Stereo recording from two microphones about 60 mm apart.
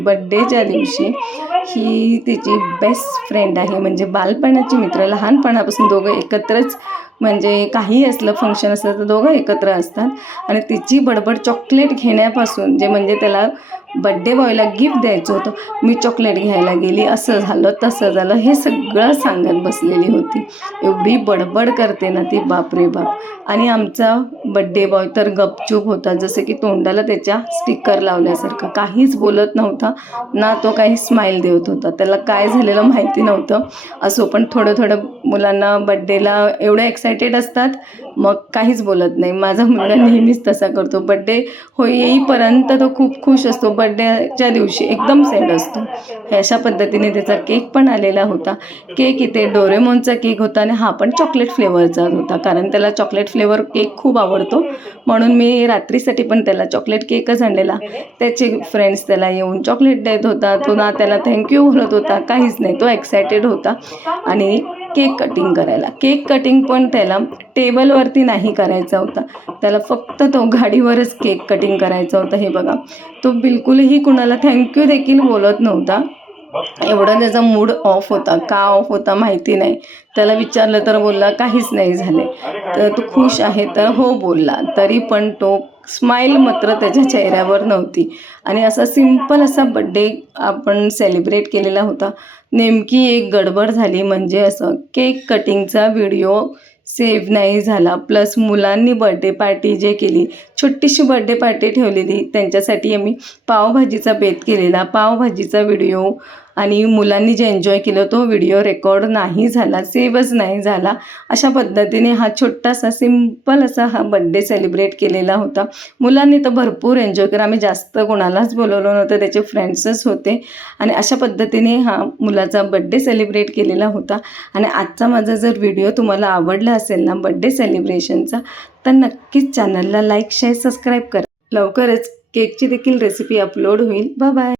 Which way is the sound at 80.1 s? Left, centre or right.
Right.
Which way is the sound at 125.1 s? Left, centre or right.
Right.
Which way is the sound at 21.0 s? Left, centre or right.
Right.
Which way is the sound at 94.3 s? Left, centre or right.
Right.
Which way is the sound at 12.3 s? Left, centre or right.
Right.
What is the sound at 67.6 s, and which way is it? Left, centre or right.
Speech, right.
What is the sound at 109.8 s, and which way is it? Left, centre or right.
A woman's voice, right.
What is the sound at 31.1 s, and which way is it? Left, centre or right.
A woman's voice, right.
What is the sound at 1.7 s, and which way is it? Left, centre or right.
A woman's voice, right.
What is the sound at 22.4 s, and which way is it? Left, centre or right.
A woman's voice, right.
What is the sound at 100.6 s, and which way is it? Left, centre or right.
A woman's voice, right.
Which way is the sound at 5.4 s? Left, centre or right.
Right.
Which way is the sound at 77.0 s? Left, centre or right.
Right.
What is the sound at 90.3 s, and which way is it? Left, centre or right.
Speech, right.